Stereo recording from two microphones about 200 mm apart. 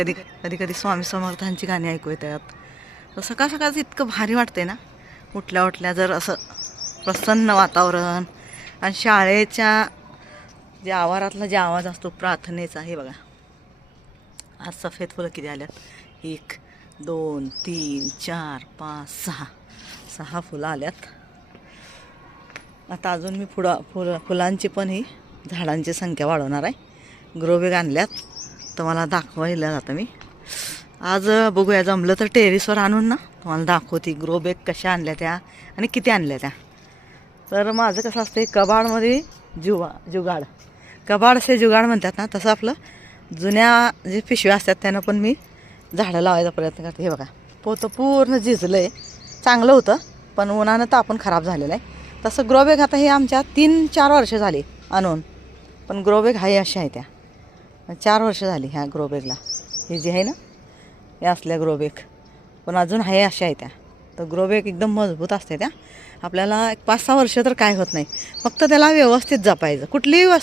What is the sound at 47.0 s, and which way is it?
Speech, 5° right (ahead or behind).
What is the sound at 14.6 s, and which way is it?
Speech, 5° right (ahead or behind).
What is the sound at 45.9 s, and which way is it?
Speech, centre (ahead or behind).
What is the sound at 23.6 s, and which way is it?
Speech, 10° right (ahead or behind).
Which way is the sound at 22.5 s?
10° right (ahead or behind).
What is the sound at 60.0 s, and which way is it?
Speech, 10° left (ahead or behind).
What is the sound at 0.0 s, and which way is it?
Speech, centre (ahead or behind).